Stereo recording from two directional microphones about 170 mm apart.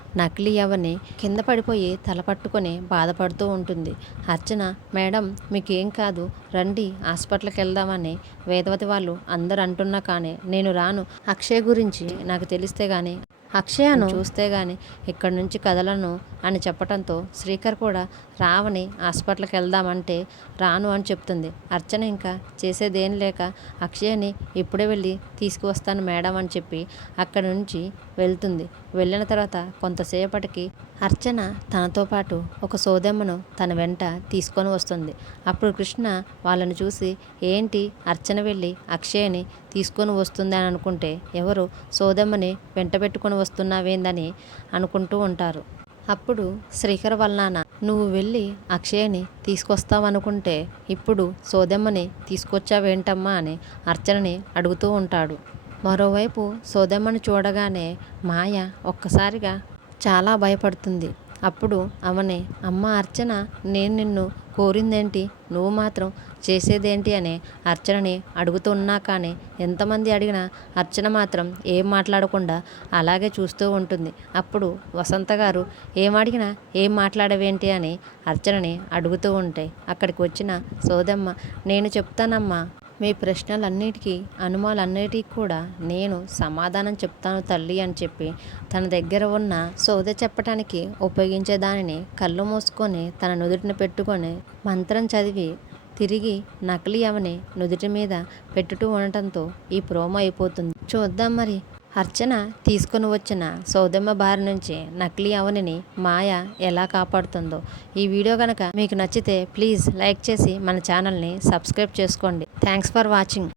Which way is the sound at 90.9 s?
50° right (ahead or behind).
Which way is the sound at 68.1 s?
50° right (ahead or behind).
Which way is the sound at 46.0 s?
45° right (ahead or behind).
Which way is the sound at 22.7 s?
40° right (ahead or behind).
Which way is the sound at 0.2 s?
55° right (ahead or behind).